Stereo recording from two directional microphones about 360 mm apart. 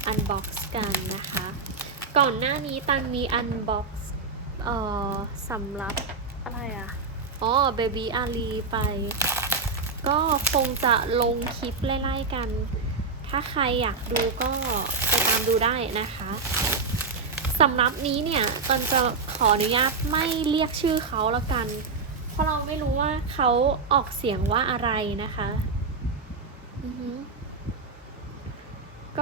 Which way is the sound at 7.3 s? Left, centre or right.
Centre.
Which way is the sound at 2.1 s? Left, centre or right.
Centre.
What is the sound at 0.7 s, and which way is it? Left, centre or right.
A woman's voice, centre.